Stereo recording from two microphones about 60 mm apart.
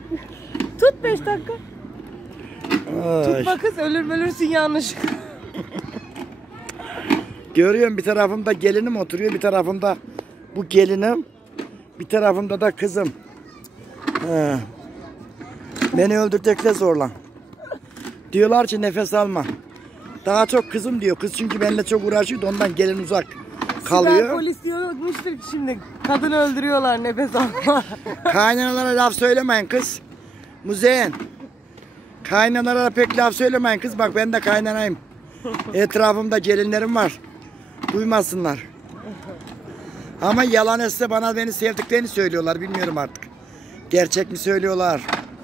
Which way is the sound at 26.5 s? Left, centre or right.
Left.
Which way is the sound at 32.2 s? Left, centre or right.
Centre.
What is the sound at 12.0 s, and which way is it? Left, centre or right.
A man's voice, left.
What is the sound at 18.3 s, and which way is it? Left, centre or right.
A man's voice, left.